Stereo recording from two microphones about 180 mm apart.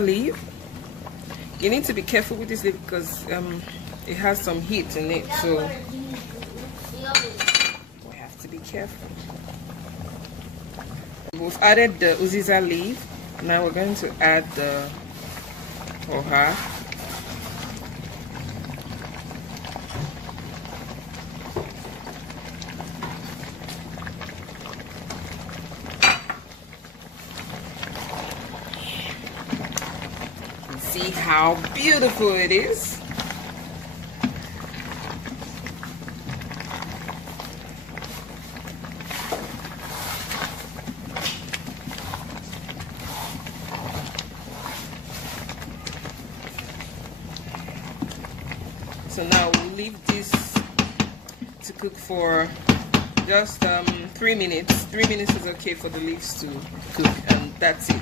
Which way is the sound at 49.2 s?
45° left (ahead or behind).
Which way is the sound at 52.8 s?
45° left (ahead or behind).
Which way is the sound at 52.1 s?
50° left (ahead or behind).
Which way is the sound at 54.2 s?
50° left (ahead or behind).